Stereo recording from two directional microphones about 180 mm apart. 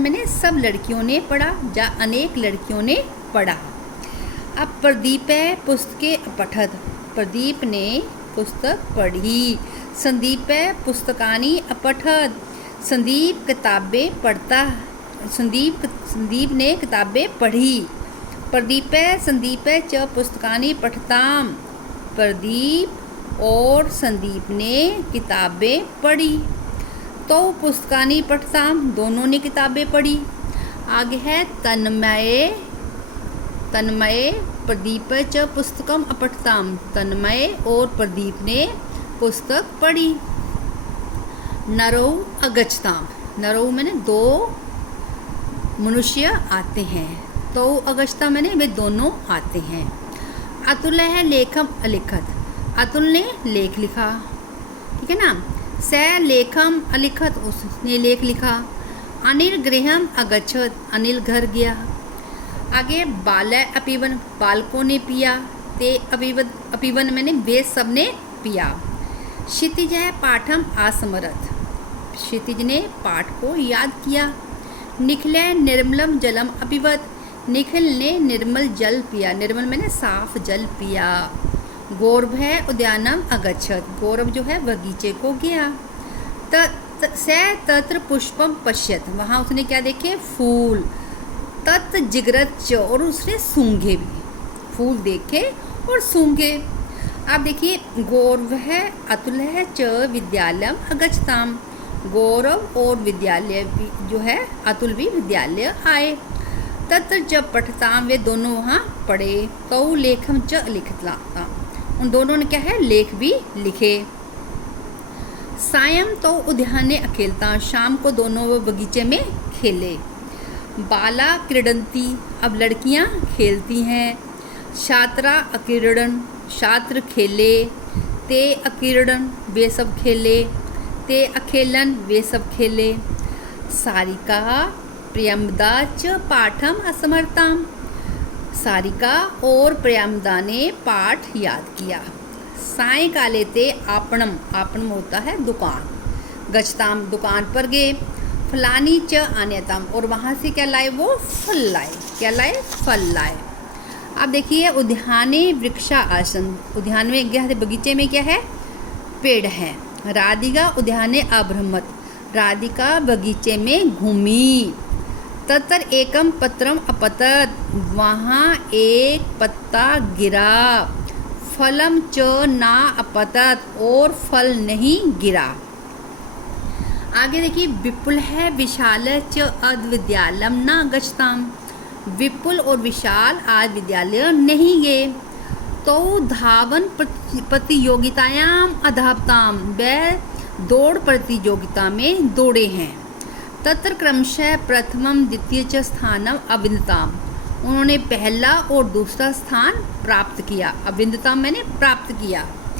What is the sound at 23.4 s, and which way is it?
Speech, 55° left (ahead or behind).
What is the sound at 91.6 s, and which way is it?
A woman's voice, 55° left (ahead or behind).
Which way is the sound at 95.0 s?
55° left (ahead or behind).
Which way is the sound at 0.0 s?
55° left (ahead or behind).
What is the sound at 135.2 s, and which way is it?
A woman's voice, 55° left (ahead or behind).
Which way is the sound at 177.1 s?
65° left (ahead or behind).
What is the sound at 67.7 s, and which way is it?
Speech, 60° left (ahead or behind).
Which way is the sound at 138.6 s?
55° left (ahead or behind).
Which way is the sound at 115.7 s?
60° left (ahead or behind).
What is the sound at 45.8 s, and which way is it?
A woman's voice, 60° left (ahead or behind).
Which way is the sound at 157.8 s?
45° left (ahead or behind).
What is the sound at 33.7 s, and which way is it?
Speech, 50° left (ahead or behind).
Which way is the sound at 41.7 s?
60° left (ahead or behind).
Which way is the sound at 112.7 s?
55° left (ahead or behind).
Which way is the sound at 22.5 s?
50° left (ahead or behind).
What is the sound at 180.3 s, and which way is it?
A woman's voice, 60° left (ahead or behind).